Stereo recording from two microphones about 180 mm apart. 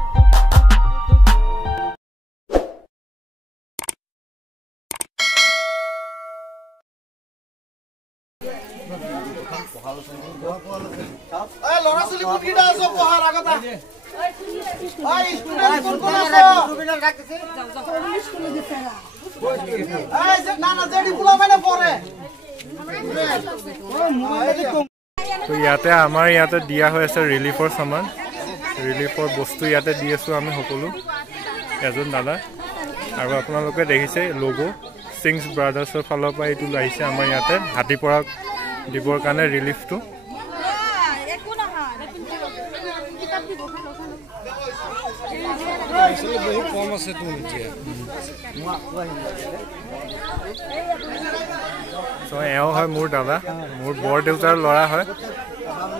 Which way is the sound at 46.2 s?
75° left (ahead or behind).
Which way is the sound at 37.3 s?
15° left (ahead or behind).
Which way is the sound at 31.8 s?
25° left (ahead or behind).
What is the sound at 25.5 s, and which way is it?
Speech, 5° left (ahead or behind).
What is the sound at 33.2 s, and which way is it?
Speech, 5° left (ahead or behind).